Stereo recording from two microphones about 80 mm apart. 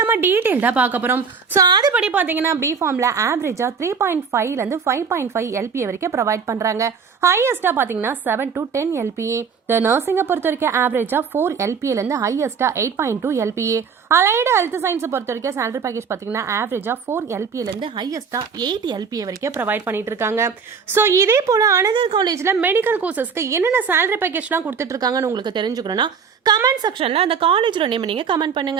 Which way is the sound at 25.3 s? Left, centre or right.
Right.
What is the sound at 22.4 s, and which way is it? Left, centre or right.
A woman's voice, right.